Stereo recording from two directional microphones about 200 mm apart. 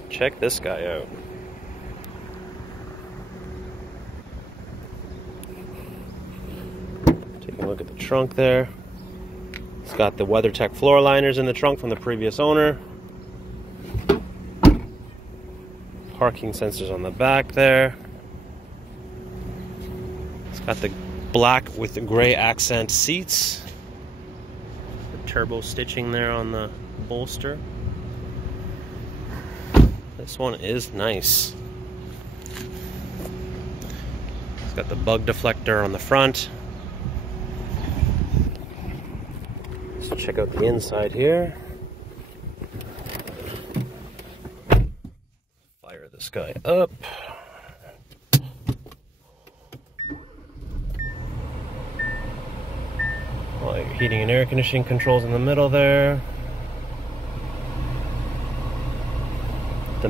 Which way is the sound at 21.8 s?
20° left (ahead or behind).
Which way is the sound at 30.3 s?
10° left (ahead or behind).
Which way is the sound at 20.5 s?
Centre (ahead or behind).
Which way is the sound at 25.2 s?
15° right (ahead or behind).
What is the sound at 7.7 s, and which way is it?
Speech, centre (ahead or behind).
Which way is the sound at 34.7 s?
Centre (ahead or behind).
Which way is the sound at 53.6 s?
5° right (ahead or behind).